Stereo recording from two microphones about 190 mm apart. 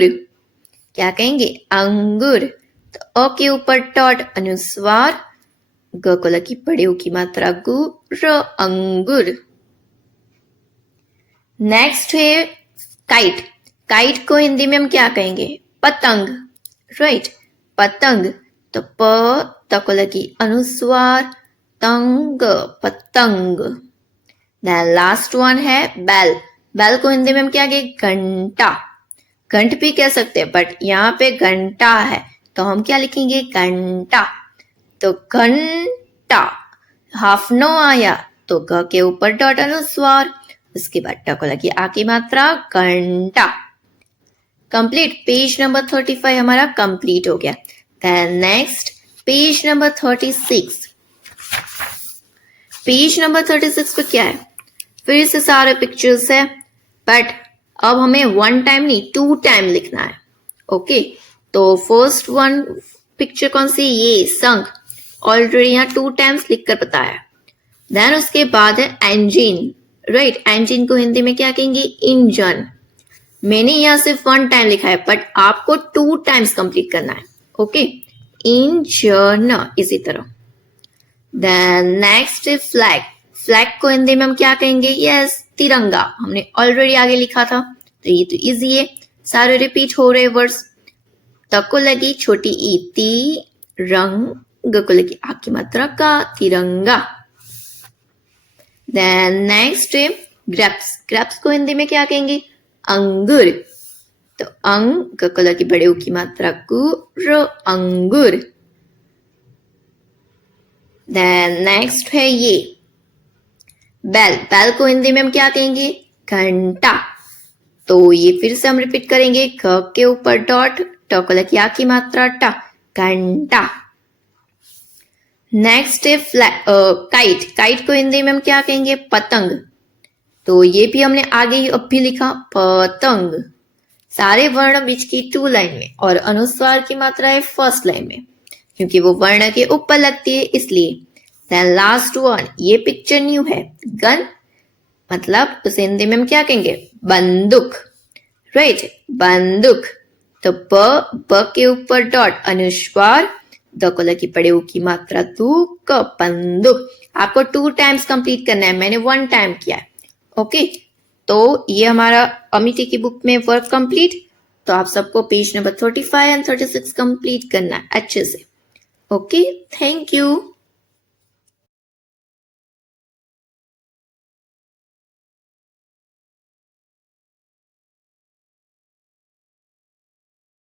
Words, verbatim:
क्या कहेंगे? अंगूर। तो अ के ऊपर टट अनुस्वार, ग को लगी पड़े की मात्रा गु, र अंगूर। नेक्स्ट है काइट। काइट को हिंदी में हम क्या कहेंगे? पतंग, राइट, पतंग। तो प त को लगी अनुस्वार, तंग, पतंग। देन लास्ट वन है बैल। बैल को हिंदी में हम क्या कहेंगे? घंटा। घंट भी कह सकते हैं, बट यहाँ पे घंटा है तो हम क्या लिखेंगे? घंटा। तो घंटा, हाफ नो आया तो घ के ऊपर डॉट अनुस्वार, उसके बाद ट को लगी आ की मात्रा, घंटा। Complete. Page number thirty five हमारा कंप्लीट हो गया। Then next page number thirty six. Page number thirty six पे क्या है? फिर से सारे पिक्चर्स है, बट अब हमें वन टाइम नहीं टू टाइम लिखना है। ओके, तो फर्स्ट वन पिक्चर कौन सी? ये संग, ऑलरेडी यहाँ टू टाइम्स लिखकर बताया। देन उसके बाद है इंजन, राइट। इंजन को हिंदी में क्या कहेंगे? इंजन। मैंने यहाँ सिर्फ वन टाइम लिखा है, बट आपको टू टाइम्स कंप्लीट करना है। ओके, इंजन, इसी तरह। देन नेक्स्ट है फ्लैग। फ्लैग को हिंदी में हम क्या कहेंगे? यस, तिरंगा। हमने ऑलरेडी आगे लिखा था, तो ये तो इजी है, सारे रिपीट हो रहे वर्ड्स। त को लगी छोटी ई, ती रंग, ग को लगी आ की मात्रा का, तिरंगा। देन नेक्स्ट है ग्रेप्स। ग्रेप्स को हिंदी में क्या कहेंगे? अंगूर। तो अंग, ग को लगी बड़े उ की मात्रा कु, र अंगूर। देन नेक्स्ट है ये बैल। बैल को हिंदी में हम क्या कहेंगे? घंटा। तो ये फिर से हम रिपीट करेंगे, ख के ऊपर डॉट, ट को लगी आ की मात्रा, टा, घंटा। नेक्स्ट है काइट। काइट को हिंदी में हम क्या कहेंगे? पतंग। तो ये भी हमने आगे ही अब भी लिखा, पतंग। सारे वर्ण बीच की टू लाइन में और अनुस्वार की मात्रा है फर्स्ट लाइन में, क्योंकि वो वर्ण के ऊपर लगती है इसलिए। देन लास्ट वन, ये पिक्चर न्यू है, गन, मतलब उसे हिंदी में हम क्या कहेंगे? बंदूक, राइट, बंदूक। तो ब, ब के ऊपर डॉट अनुस्वार, द को लगी पड़े उ की मात्रा तू, क, बंदूक। आपको टू टाइम्स कंप्लीट करना है, मैंने वन टाइम किया है। ओके, तो ये हमारा अमिटी की बुक में वर्क कंप्लीट। तो आप सबको page number thirty five and thirty six complete करना है अच्छे से। Okay, thank you.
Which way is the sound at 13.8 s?
5° left (ahead or behind).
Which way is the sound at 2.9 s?
Centre (ahead or behind).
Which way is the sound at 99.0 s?
5° left (ahead or behind).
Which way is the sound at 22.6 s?
Centre (ahead or behind).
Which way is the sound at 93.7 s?
10° left (ahead or behind).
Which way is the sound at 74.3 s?
10° left (ahead or behind).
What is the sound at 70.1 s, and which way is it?
A woman's voice, 10° left (ahead or behind).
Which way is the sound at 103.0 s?
15° left (ahead or behind).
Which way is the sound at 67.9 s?
5° left (ahead or behind).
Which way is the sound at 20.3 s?
5° left (ahead or behind).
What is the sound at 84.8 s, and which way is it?
Child singing, 55° left (ahead or behind).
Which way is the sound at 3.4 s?
Centre (ahead or behind).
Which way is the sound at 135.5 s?
10° left (ahead or behind).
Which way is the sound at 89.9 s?
5° left (ahead or behind).